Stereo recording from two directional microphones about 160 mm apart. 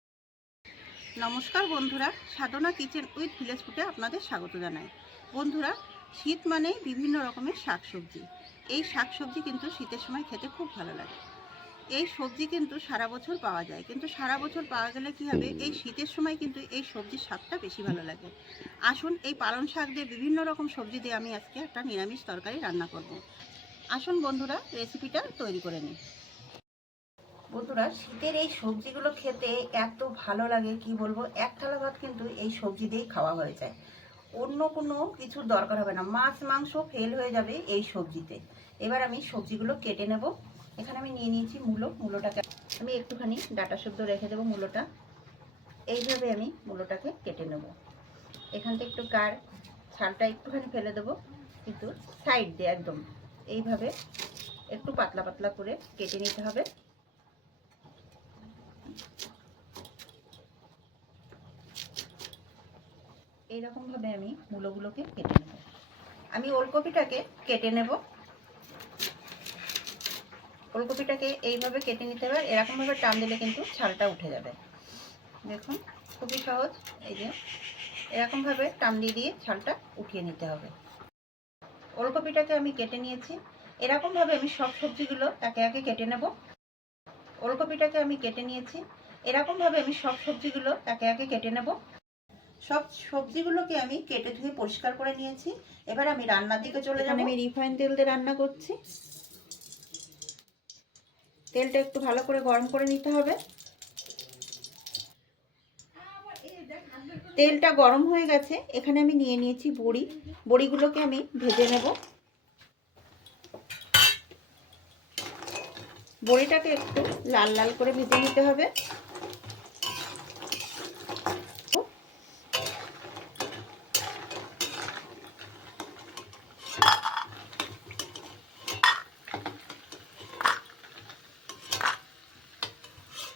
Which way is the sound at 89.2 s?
25° right (ahead or behind).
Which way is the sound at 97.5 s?
50° left (ahead or behind).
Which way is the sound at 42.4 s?
55° right (ahead or behind).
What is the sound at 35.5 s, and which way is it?
A woman's voice, 15° right (ahead or behind).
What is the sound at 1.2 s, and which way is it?
A woman's voice, 10° right (ahead or behind).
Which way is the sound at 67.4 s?
65° right (ahead or behind).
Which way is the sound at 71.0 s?
65° right (ahead or behind).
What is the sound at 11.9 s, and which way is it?
Speech, 5° right (ahead or behind).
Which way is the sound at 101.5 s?
55° left (ahead or behind).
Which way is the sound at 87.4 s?
20° right (ahead or behind).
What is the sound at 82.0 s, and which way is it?
Speech, 20° right (ahead or behind).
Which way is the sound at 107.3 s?
50° left (ahead or behind).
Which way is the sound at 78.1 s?
60° right (ahead or behind).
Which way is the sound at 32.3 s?
15° right (ahead or behind).